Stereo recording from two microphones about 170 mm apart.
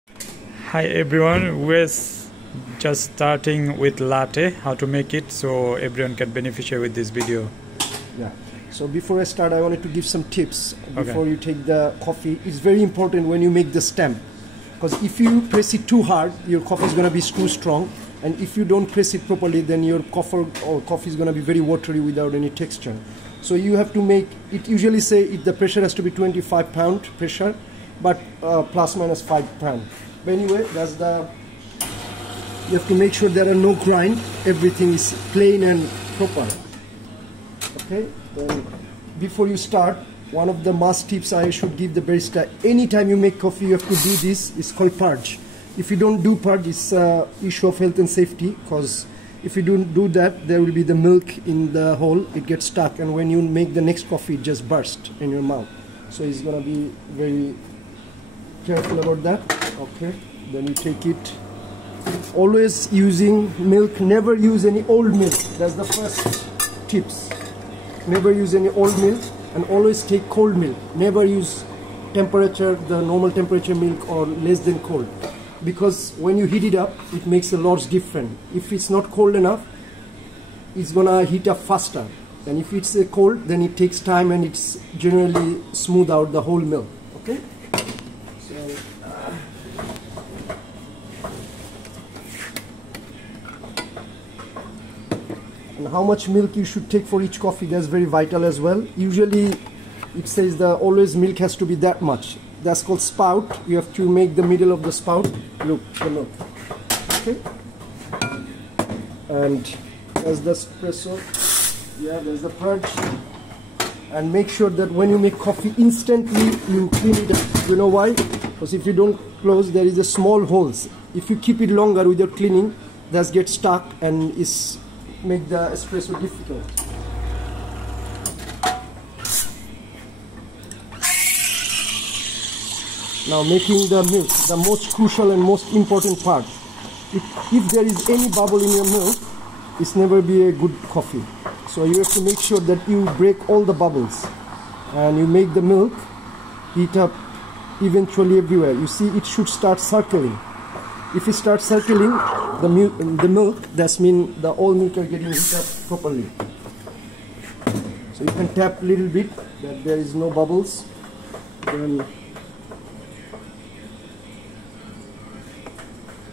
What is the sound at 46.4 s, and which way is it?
Speech, 50° right (ahead or behind).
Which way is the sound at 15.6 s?
50° right (ahead or behind).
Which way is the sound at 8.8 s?
40° right (ahead or behind).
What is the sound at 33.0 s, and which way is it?
Speech, 50° right (ahead or behind).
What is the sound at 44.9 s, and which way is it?
A man's voice, 60° right (ahead or behind).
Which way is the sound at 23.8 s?
35° right (ahead or behind).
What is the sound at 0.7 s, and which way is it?
Speech, 5° left (ahead or behind).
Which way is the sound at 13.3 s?
50° right (ahead or behind).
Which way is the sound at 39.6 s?
45° right (ahead or behind).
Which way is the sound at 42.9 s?
50° right (ahead or behind).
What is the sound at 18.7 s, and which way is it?
Speech, 45° right (ahead or behind).